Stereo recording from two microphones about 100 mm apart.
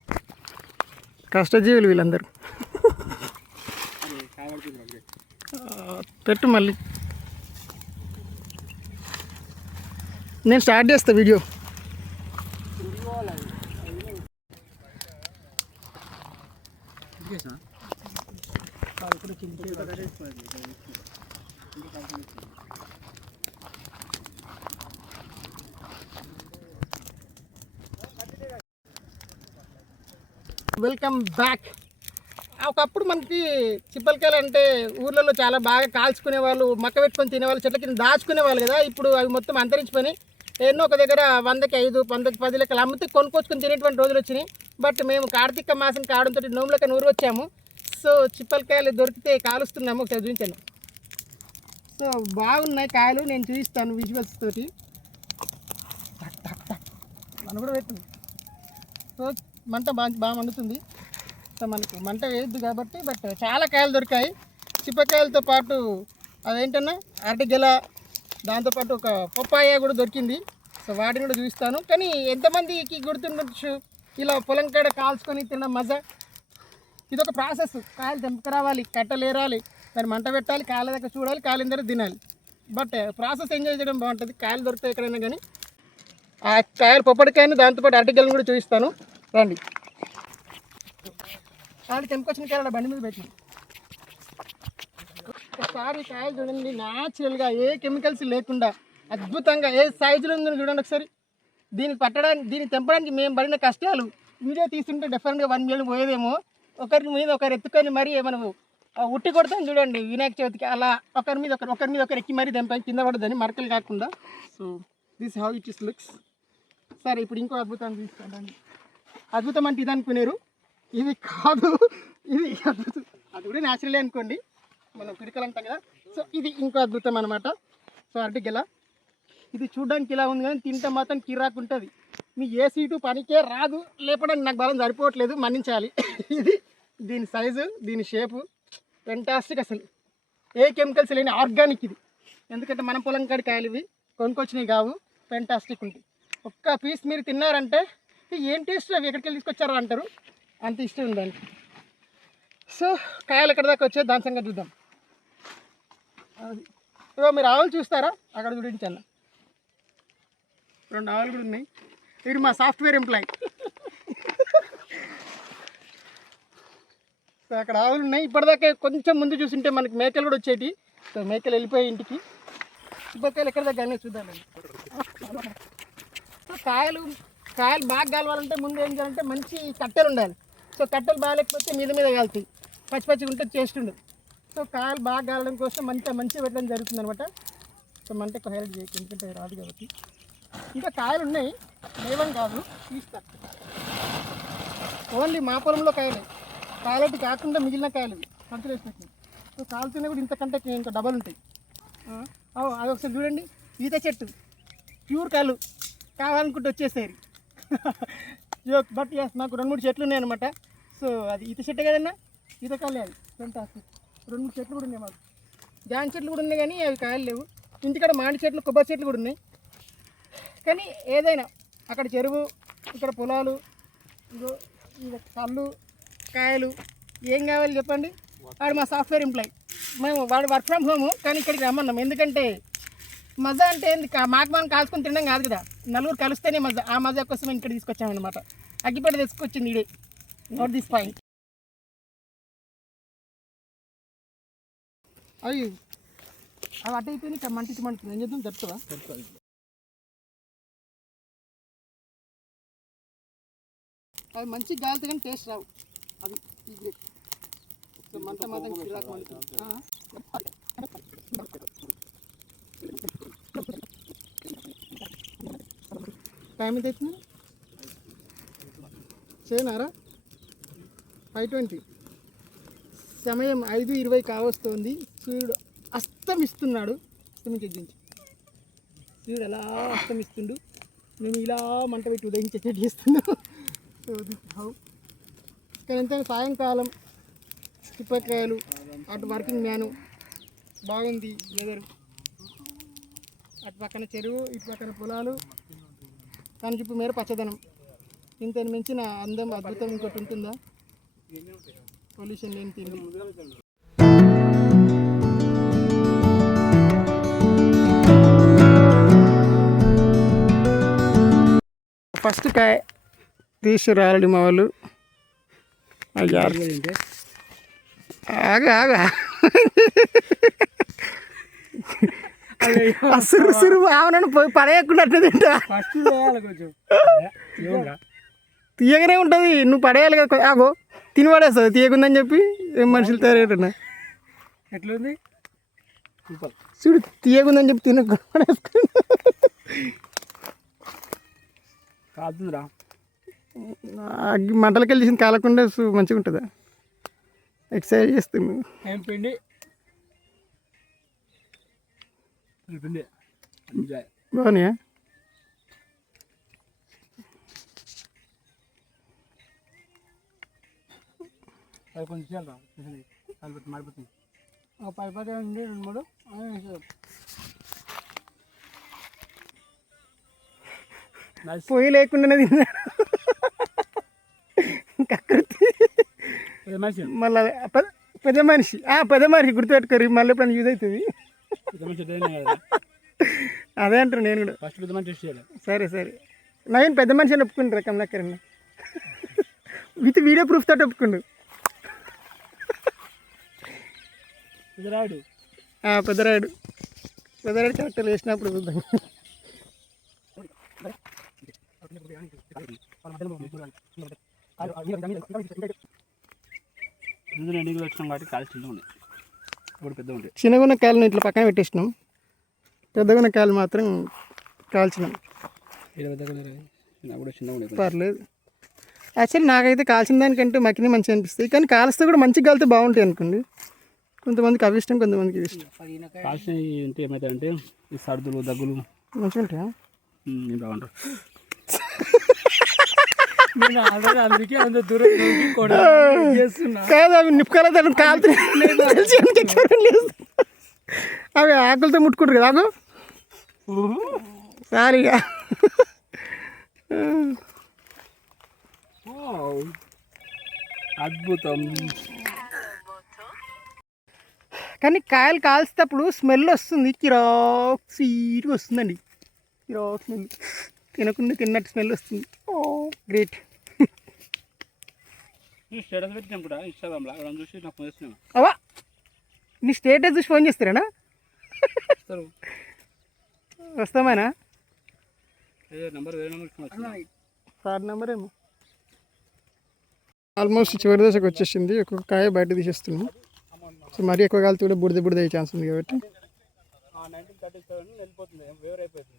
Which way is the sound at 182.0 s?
25° right (ahead or behind).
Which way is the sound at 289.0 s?
55° right (ahead or behind).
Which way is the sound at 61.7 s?
25° right (ahead or behind).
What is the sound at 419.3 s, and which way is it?
Speech, centre (ahead or behind).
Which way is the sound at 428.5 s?
Centre (ahead or behind).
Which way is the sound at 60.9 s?
15° right (ahead or behind).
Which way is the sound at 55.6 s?
75° left (ahead or behind).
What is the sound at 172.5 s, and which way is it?
Walk, 15° left (ahead or behind).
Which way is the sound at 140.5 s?
10° right (ahead or behind).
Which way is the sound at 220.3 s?
25° right (ahead or behind).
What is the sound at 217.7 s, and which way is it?
Clip-clop, 20° left (ahead or behind).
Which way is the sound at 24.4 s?
5° right (ahead or behind).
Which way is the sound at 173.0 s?
5° right (ahead or behind).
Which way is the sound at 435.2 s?
15° right (ahead or behind).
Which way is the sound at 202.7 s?
25° right (ahead or behind).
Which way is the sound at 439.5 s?
20° left (ahead or behind).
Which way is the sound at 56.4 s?
70° left (ahead or behind).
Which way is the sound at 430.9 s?
15° left (ahead or behind).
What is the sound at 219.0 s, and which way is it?
Speech, 25° right (ahead or behind).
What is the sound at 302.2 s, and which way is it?
Speech, 35° right (ahead or behind).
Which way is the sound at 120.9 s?
15° right (ahead or behind).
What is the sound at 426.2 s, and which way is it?
Speech, 90° left.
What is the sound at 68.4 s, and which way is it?
Speech, 20° right (ahead or behind).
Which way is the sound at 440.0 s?
30° left (ahead or behind).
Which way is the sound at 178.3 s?
5° right (ahead or behind).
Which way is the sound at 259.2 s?
20° right (ahead or behind).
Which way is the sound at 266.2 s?
25° right (ahead or behind).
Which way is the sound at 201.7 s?
15° right (ahead or behind).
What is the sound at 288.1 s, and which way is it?
Speech, 45° right (ahead or behind).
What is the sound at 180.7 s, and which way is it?
Speech, 15° right (ahead or behind).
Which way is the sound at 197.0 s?
25° right (ahead or behind).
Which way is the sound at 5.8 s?
15° right (ahead or behind).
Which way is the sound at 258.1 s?
40° right (ahead or behind).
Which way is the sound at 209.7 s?
15° right (ahead or behind).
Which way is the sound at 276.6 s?
15° right (ahead or behind).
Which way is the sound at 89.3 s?
10° right (ahead or behind).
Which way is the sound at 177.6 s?
20° right (ahead or behind).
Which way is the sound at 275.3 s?
20° right (ahead or behind).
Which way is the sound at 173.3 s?
15° right (ahead or behind).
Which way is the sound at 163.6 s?
Centre (ahead or behind).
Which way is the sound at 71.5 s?
5° left (ahead or behind).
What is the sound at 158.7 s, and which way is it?
Speech, 15° right (ahead or behind).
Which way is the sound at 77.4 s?
15° left (ahead or behind).